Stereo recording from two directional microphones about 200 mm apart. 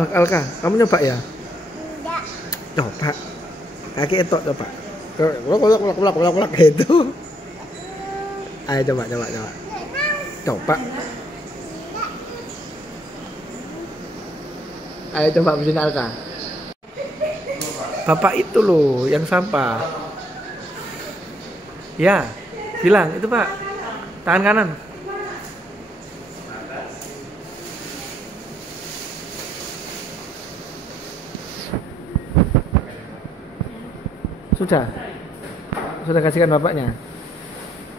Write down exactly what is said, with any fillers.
Alka, kamu nyoba ya? Enggak. Coba. Kaki etok coba. Kolak kolak kolak kolak kolak kolak gitu. Ayo coba coba coba. Coba. Ayo coba bersihin Alka. Bapak itu loh yang sampah. Ya, bilang itu Pak. Tangan kanan. Sudah? Sudah kasihkan bapaknya?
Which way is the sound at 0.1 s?
10° left (ahead or behind).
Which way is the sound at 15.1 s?
5° left (ahead or behind).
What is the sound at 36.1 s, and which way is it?
Speech, 25° left (ahead or behind).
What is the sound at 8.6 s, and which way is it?
Speech, 15° left (ahead or behind).